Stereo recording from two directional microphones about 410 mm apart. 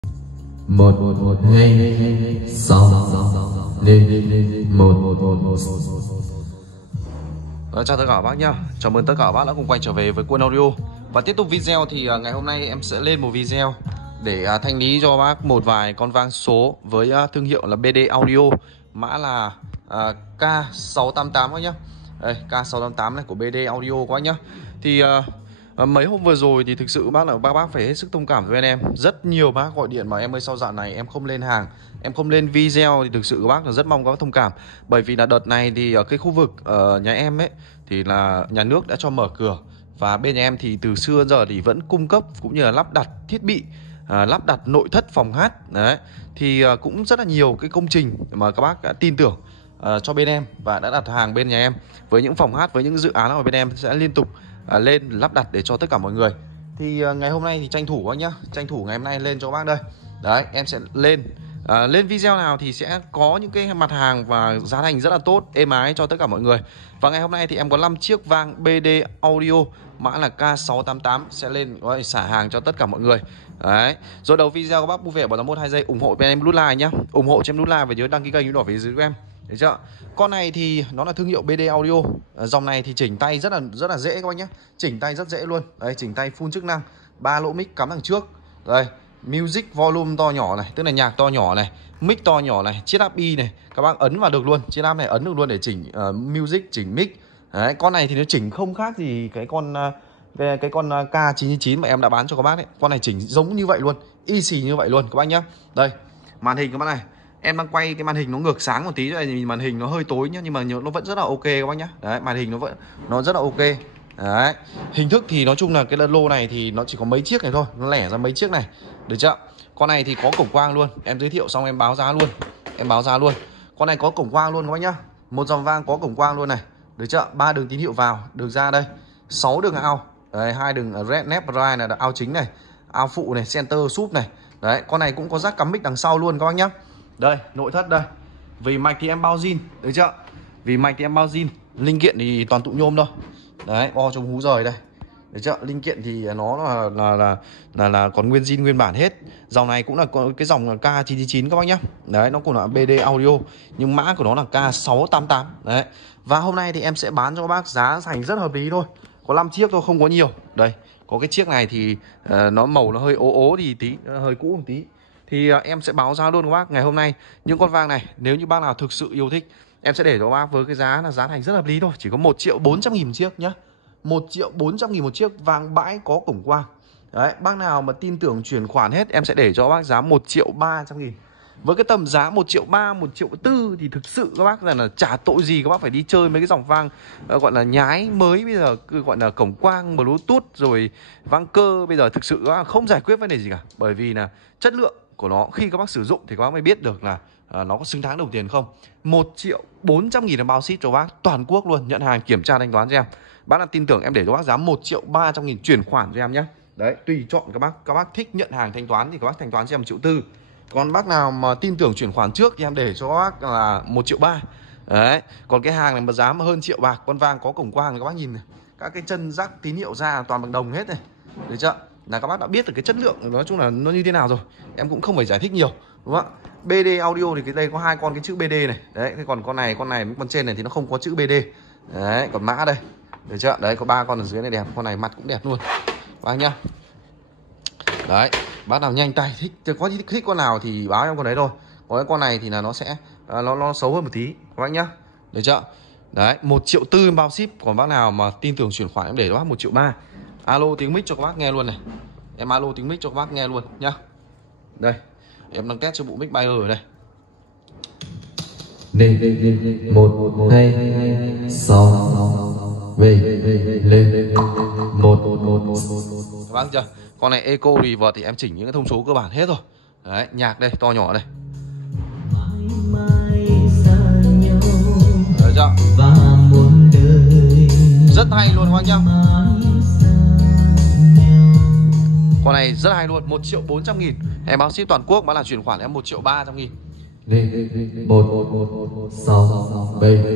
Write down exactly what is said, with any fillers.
một hai sáu lên một. À, chào tất cả các bác nhá, chào mừng tất cả các bác đã cùng quay trở về với Quân Audio. Và tiếp tục video thì uh, ngày hôm nay em sẽ lên một video để uh, thanh lý cho bác một vài con vang số với uh, thương hiệu là bê đê Audio, mã là uh, K sáu tám tám các nhá. Đây, K sáu tám tám này của bê đê Audio các bác nhá. Thì uh, mấy hôm vừa rồi thì thực sự bác là bác bác phải hết sức thông cảm với anh em. Rất nhiều bác gọi điện mà em ơi sau dạo này em không lên hàng, em không lên video, thì thực sự các bác là rất mong các bác thông cảm. Bởi vì là đợt này thì ở cái khu vực ở nhà em ấy thì là nhà nước đã cho mở cửa, và bên nhà em thì từ xưa đến giờ thì vẫn cung cấp cũng như là lắp đặt thiết bị, à, lắp đặt nội thất phòng hát đấy. Thì à, cũng rất là nhiều cái công trình mà các bác đã tin tưởng à, cho bên em và đã đặt hàng bên nhà em với những phòng hát, với những dự án mà bên em sẽ liên tục à, lên lắp đặt để cho tất cả mọi người. Thì à, ngày hôm nay thì tranh thủ quá nhá, tranh thủ ngày hôm nay lên cho các bác đây. Đấy, em sẽ lên À, lên video nào thì sẽ có những cái mặt hàng và giá thành rất là tốt, êm ái cho tất cả mọi người. Và ngày hôm nay thì em có năm chiếc vang bê đê Audio mã là K sáu tám tám sẽ lên gọi, xả hàng cho tất cả mọi người. Đấy. Rồi đầu video các bác vui vẻ bỏ ra một hai giây ủng hộ bên em nút like nhá. Ủng hộ cho em nút like và nhớ đăng ký kênh nút đỏ phía dưới của em. Được chưa? Con này thì nó là thương hiệu bê đê Audio. À, dòng này thì chỉnh tay rất là rất là dễ các bác nhé. Chỉnh tay rất dễ luôn. Đấy, chỉnh tay full chức năng, ba lỗ mic cắm đằng trước. Đây, music volume to nhỏ này, tức là nhạc to nhỏ này, mic to nhỏ này, chiết áp i này, các bác ấn vào được luôn, chiết áp này ấn được luôn để chỉnh uh, music, chỉnh mic. Đấy, con này thì nó chỉnh không khác gì cái con uh, cái, cái con uh, K chín chín mà em đã bán cho các bác đấy. Con này chỉnh giống như vậy luôn, y xì như vậy luôn các bác nhá. Đây, màn hình các bác này, em đang quay cái màn hình nó ngược sáng một tí cho nên màn hình nó hơi tối nhá, nhưng mà nó vẫn rất là ok các bác nhá. Đấy, màn hình nó vẫn nó rất là ok. Đấy, hình thức thì nói chung là cái lô này thì nó chỉ có mấy chiếc này thôi, nó lẻ ra mấy chiếc này, được chưa? Con này thì có cổng quang luôn, em giới thiệu xong em báo giá luôn, em báo giá luôn. Con này có cổng quang luôn các bác nhá, một dòng vang có cổng quang luôn này, được chưa? Ba đường tín hiệu vào, đường ra đây, sáu đường out, đấy, hai đường red nep right này là out chính này, out phụ này, center sub này, đấy. Con này cũng có jack cắm mic đằng sau luôn các bác nhá. Đây, nội thất đây, vì mạch thì em bao zin, được chưa? Vì mạch thì em bao zin, linh kiện thì toàn tụ nhôm thôi. Đấy, bo chống hú rời đây. Được chưa? Linh kiện thì nó là là là là, là còn nguyên zin nguyên bản hết. Dòng này cũng là cái dòng K chín chín các bác nhá. Đấy, nó cũng là bê đê Audio nhưng mã của nó là K sáu tám tám. Đấy. Và hôm nay thì em sẽ bán cho các bác giá thành rất hợp lý thôi. Có năm chiếc thôi, không có nhiều. Đây, có cái chiếc này thì uh, nó màu nó hơi ố ố thì tí, uh, hơi cũ một tí. Thì uh, em sẽ báo giá luôn các bác. Ngày hôm nay những con vang này nếu như bác nào thực sự yêu thích, em sẽ để cho các bác với cái giá là giá thành rất hợp lý thôi, chỉ có một triệu bốn trăm nghìn một chiếc nhá. một triệu bốn trăm nghìn một chiếc vang bãi có cổng quang. Đấy, bác nào mà tin tưởng chuyển khoản hết em sẽ để cho các bác giá một triệu ba trăm nghìn. Với cái tầm giá một triệu ba, một triệu tư thì thực sự các bác rằng là chả tội gì các bác phải đi chơi mấy cái dòng vang uh, gọi là nhái mới bây giờ, gọi là cổng quang, bluetooth rồi vang cơ bây giờ thực sự các bác không giải quyết vấn đề gì cả. Bởi vì là chất lượng của nó khi các bác sử dụng thì các bác mới biết được là À, nó có xứng đáng đồng tiền không. Một triệu bốn trăm nghìn là bao ship cho bác toàn quốc luôn, nhận hàng kiểm tra thanh toán cho em. Bác nào tin tưởng em để cho bác giá một triệu ba trăm nghìn chuyển khoản cho em nhé. Đấy, tùy chọn các bác. Các bác thích nhận hàng thanh toán thì các bác thanh toán cho em một triệu tư. Còn bác nào mà tin tưởng chuyển khoản trước thì em để cho bác là một triệu ba. Đấy, còn cái hàng này mà giá mà hơn triệu bạc, con vang có cổng quang thì các bác nhìn này, các cái chân rắc tín hiệu ra toàn bằng đồng hết này, được chưa? Là các bác đã biết được cái chất lượng nói chung là nó như thế nào rồi, em cũng không phải giải thích nhiều, đúng không ạ? bê đê Audio thì cái đây có hai con cái chữ bê đê này, đấy, thế còn con này con này con trên này thì nó không có chữ bê đê, đấy, còn mã đây, được chưa? Đấy, có ba con ở dưới này đẹp, con này mặt cũng đẹp luôn, bác nhá. Đấy, bác nào nhanh tay thích có thích, thích con nào thì báo em con đấy thôi. Có cái con này thì là nó sẽ nó nó xấu hơn một tí, các bác nhá, được chưa? Đấy, một triệu tư bao ship. Còn bác nào mà tin tưởng chuyển khoản em để cho bác một triệu ba. Alo tiếng mic cho các bác nghe luôn này, em alo tiếng mic cho các bác nghe luôn nhá. Đây, em đang test cho bộ mic Bayer ở đây. Lên một hai sáu về lên một một các bác chưa? Con này Eco Reverb thì em chỉnh những cái thông số cơ bản hết rồi. Đấy, nhạc đây to nhỏ đây. Đấy chưa? Rất hay luôn các bác nhá. Con này rất hay luôn, một triệu bốn trăm nghìn. Em báo ship toàn quốc mà là chuyển khoản em một triệu ba trăm nghìn. một sáu bảy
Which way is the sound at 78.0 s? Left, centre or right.
Centre.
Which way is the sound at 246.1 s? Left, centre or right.
Centre.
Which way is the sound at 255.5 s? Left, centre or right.
Centre.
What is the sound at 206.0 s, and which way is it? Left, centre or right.
A man's voice, right.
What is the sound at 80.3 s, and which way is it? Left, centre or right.
Speech, centre.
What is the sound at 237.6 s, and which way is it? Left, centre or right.
Speech, centre.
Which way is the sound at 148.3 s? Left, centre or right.
Centre.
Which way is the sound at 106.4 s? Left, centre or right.
Centre.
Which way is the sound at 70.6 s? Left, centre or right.
Centre.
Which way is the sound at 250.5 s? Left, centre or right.
Centre.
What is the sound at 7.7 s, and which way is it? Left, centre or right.
A man's voice, centre.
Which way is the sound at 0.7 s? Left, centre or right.
Centre.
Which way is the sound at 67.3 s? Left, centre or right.
Centre.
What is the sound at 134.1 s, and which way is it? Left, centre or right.
Speech, centre.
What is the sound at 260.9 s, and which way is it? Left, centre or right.
Music, centre.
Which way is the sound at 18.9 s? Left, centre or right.
Centre.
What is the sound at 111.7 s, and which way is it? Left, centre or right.
A man's voice, centre.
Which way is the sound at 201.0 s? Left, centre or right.
Centre.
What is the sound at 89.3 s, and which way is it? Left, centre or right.
A man's voice, centre.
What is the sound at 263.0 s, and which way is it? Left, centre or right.
Music, centre.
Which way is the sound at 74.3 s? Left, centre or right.
Centre.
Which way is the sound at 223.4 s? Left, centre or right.
Centre.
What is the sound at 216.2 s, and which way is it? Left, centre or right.
A man's voice, centre.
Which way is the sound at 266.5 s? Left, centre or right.
Centre.